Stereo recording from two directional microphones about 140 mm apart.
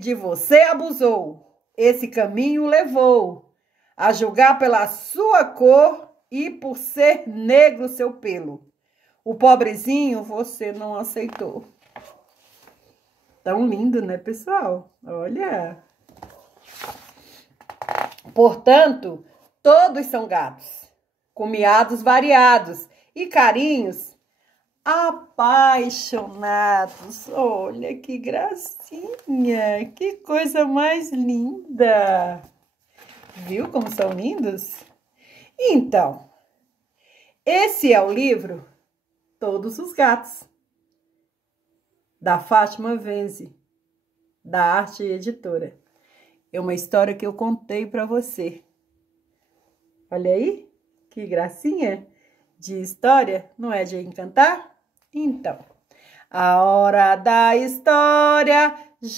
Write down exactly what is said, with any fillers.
De você abusou, esse caminho levou, a julgar pela sua cor e por ser negro seu pelo. O pobrezinho você não aceitou. Tão lindo, né, pessoal? Olha. Portanto, todos são gatos, com miados variados e carinhos apaixonados. Olha que gracinha, que coisa mais linda. Viu como são lindos? Então, esse é o livro Todos os Gatos, da Fátima Venzi, da Arte Editora. É uma história que eu contei para você. Olha aí, que gracinha de história, não é de encantar? Então, a hora da história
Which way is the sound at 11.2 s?
5° right (ahead or behind).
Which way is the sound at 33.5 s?
10° left (ahead or behind).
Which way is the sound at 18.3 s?
5° right (ahead or behind).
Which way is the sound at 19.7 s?
Centre (ahead or behind).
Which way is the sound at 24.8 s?
15° left (ahead or behind).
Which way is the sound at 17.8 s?
15° right (ahead or behind).